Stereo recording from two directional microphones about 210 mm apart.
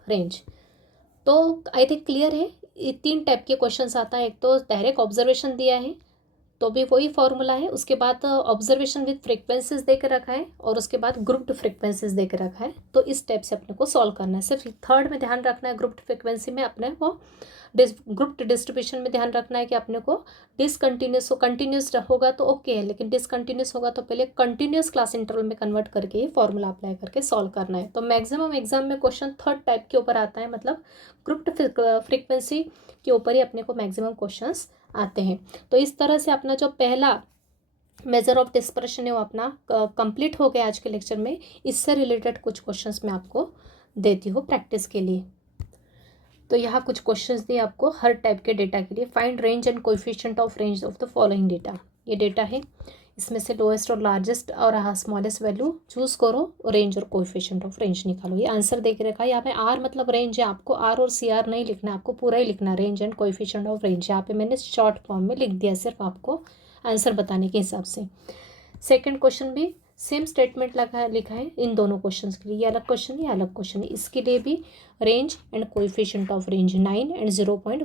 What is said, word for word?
Range. तो I think clear है। ये तीन टाइप के क्वेश्चंस आता है, एक तो डायरेक्ट ऑब्जर्वेशन दिया है तो भी वही फॉर्मूला है, उसके बाद ऑब्जर्वेशन विद फ्रीक्वेंसीज दे के रखा है और उसके बाद ग्रुप्ड फ्रीक्वेंसीज दे के रखा है। तो इस टाइप से अपने को सॉल्व करना है। सिर्फ थर्ड में ध्यान रखना है, ग्रुप्ड फ्रीक्वेंसी में अपने को ग्रुप्ड डिस्ट्रीब्यूशन में ध्यान रखना है कि अपने को डिसकंटिन्यूस हो, कंटिन्यूस होगा तो ओके है, लेकिन डिसकंटिन्यूस होगा तो पहले कंटिन्यूस क्लास इंटरवल में कन्वर्ट करके ये फॉर्मूला अप्लाई करके सॉल्व करना है। तो मैक्सिमम एग्जाम में क्वेश्चन थर्ड टाइप के ऊपर आता है, मतलब ग्रुप्ड फ्रीक्वेंसी के ऊपर ही अपने को मैक्सिमम क्वेश्चंस आते हैं। तो इस तरह से अपना जो पहला मेजर ऑफ डिस्पर्शन है वो अपना कंप्लीट हो गया आज के लेक्चर में। इससे रिलेटेड कुछ क्वेश्चंस मैं आपको देती हूँ प्रैक्टिस के लिए। तो यहाँ कुछ क्वेश्चंस दिए आपको हर टाइप के डेटा के लिए। Find range and coefficient of range of the following data. ये डेटा है, इसमें से लोएस्ट और लार्जेस्ट और स्मॉलेस्ट वैल्यू चूज करो और रेंज और कोएफिशिएंट ऑफ रेंज निकालो। ये आंसर देख रखा है। यहाँ पे आर मतलब रेंज है, आपको आर और सी आर नहीं लिखना है, आपको पूरा ही लिखना है range and coefficient of range. यहाँ पे मैंने शॉर्ट फॉर्म में लिख दिया सिर्फ आपको आंसर बताने के हिसाब से। सेकेंड क्वेश्चन भी सेम स्टेटमेंट लगा लिखा है इन दोनों क्वेश्चंस के लिए। ये अलग क्वेश्चन है, ये अलग क्वेश्चन है। इसके लिए भी range and coefficient of range nine and zero point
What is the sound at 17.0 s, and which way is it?
Speech, 20° right (ahead or behind).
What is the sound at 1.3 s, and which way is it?
Speech, 20° right (ahead or behind).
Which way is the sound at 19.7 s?
25° right (ahead or behind).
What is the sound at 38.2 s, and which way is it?
A woman's voice, 35° right (ahead or behind).